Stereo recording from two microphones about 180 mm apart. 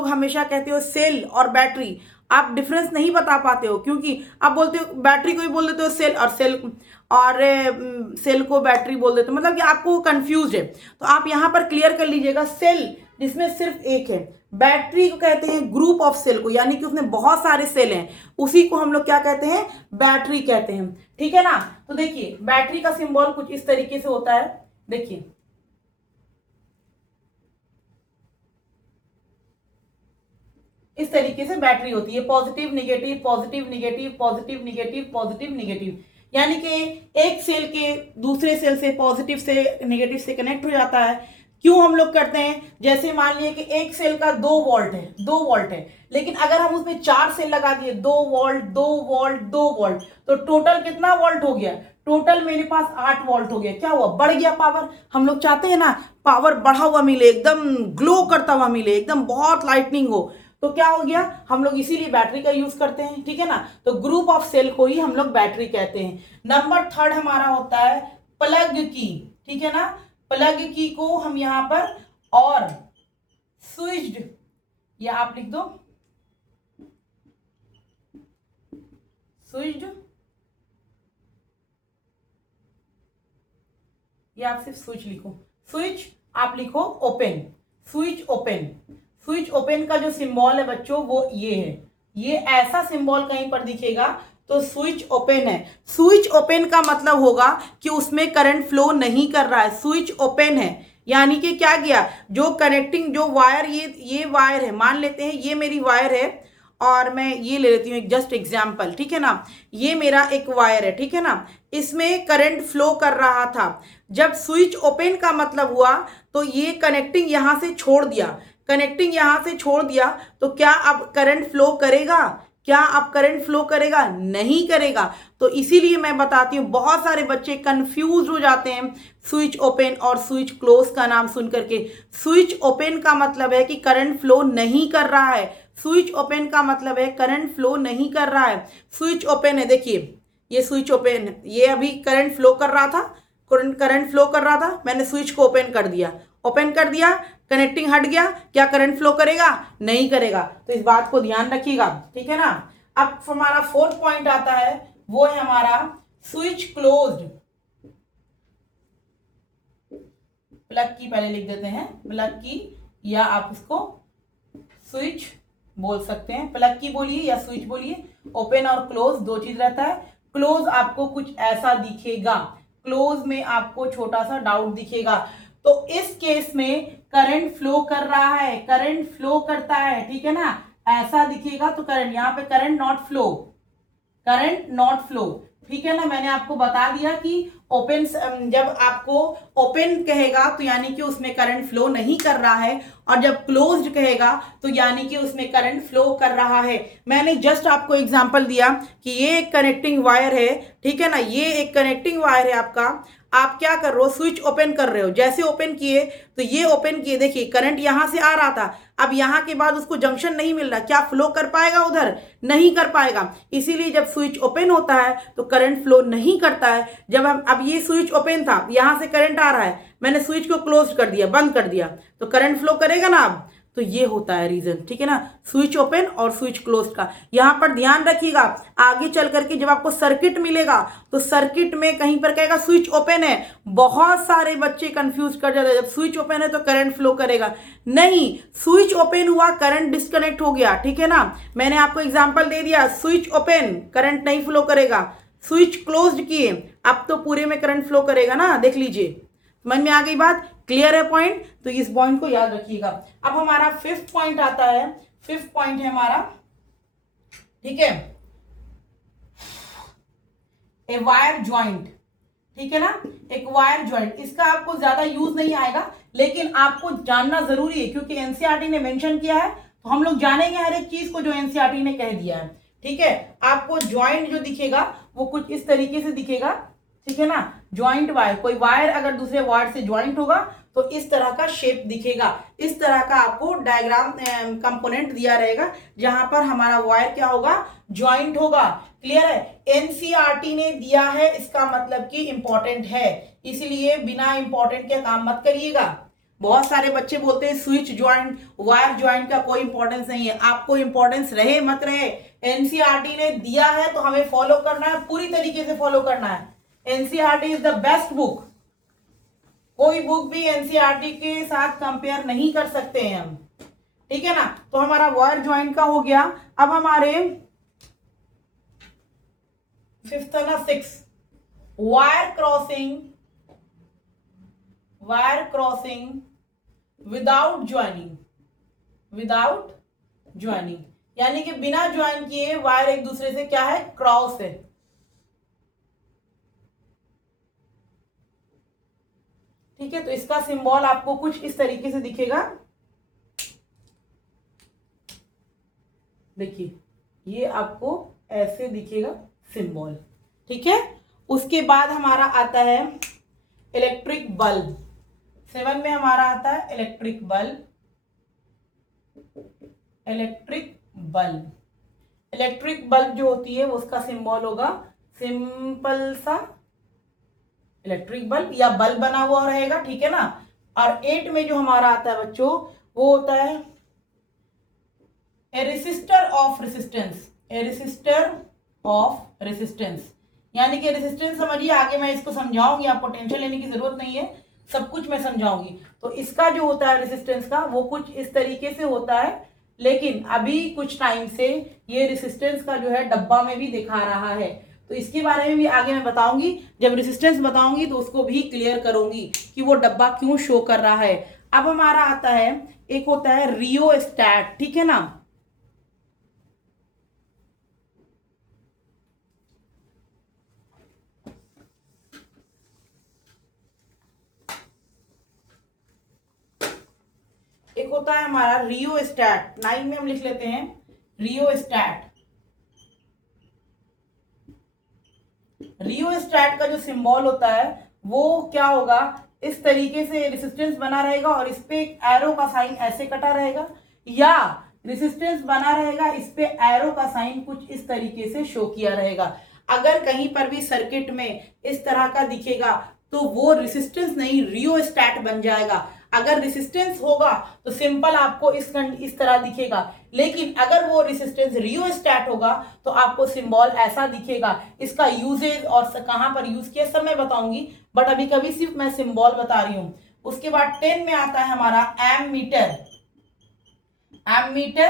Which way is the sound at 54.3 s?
30° left (ahead or behind).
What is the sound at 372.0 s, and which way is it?
A woman's voice, 20° left (ahead or behind).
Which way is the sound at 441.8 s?
65° left (ahead or behind).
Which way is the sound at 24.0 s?
10° left (ahead or behind).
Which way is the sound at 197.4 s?
35° left (ahead or behind).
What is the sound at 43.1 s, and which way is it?
Speech, 25° left (ahead or behind).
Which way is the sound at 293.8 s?
25° left (ahead or behind).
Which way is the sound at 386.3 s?
15° left (ahead or behind).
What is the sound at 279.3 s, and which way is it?
A woman's voice, 5° left (ahead or behind).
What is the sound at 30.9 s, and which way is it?
A woman's voice, 5° right (ahead or behind).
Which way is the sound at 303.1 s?
20° left (ahead or behind).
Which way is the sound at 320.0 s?
45° left (ahead or behind).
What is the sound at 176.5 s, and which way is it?
A woman's voice, centre (ahead or behind).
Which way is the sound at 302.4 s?
55° left (ahead or behind).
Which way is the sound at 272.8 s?
45° left (ahead or behind).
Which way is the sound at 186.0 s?
10° right (ahead or behind).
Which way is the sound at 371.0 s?
35° left (ahead or behind).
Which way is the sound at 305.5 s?
20° left (ahead or behind).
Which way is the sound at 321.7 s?
40° left (ahead or behind).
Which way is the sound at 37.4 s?
35° left (ahead or behind).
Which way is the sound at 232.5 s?
5° right (ahead or behind).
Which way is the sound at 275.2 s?
10° left (ahead or behind).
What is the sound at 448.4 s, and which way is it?
A woman's voice, 20° left (ahead or behind).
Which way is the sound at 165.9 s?
20° left (ahead or behind).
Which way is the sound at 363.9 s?
15° left (ahead or behind).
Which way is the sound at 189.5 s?
65° left (ahead or behind).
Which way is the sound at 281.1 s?
50° left (ahead or behind).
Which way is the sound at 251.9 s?
30° left (ahead or behind).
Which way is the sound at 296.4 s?
55° left (ahead or behind).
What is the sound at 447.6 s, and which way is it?
A woman's voice, 40° left (ahead or behind).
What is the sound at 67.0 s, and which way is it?
Speech, 30° left (ahead or behind).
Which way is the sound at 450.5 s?
40° left (ahead or behind).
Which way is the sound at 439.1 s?
40° left (ahead or behind).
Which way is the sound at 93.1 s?
35° left (ahead or behind).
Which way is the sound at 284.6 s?
55° left (ahead or behind).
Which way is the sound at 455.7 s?
40° left (ahead or behind).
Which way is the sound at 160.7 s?
20° left (ahead or behind).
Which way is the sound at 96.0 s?
20° left (ahead or behind).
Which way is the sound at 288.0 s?
40° left (ahead or behind).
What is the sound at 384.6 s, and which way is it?
Speech, 35° left (ahead or behind).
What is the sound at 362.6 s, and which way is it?
A woman's voice, 35° left (ahead or behind).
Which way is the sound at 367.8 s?
10° left (ahead or behind).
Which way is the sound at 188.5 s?
45° left (ahead or behind).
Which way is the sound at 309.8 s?
20° left (ahead or behind).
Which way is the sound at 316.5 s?
Centre (ahead or behind).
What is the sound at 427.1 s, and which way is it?
A woman's voice, 15° left (ahead or behind).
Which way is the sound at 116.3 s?
Centre (ahead or behind).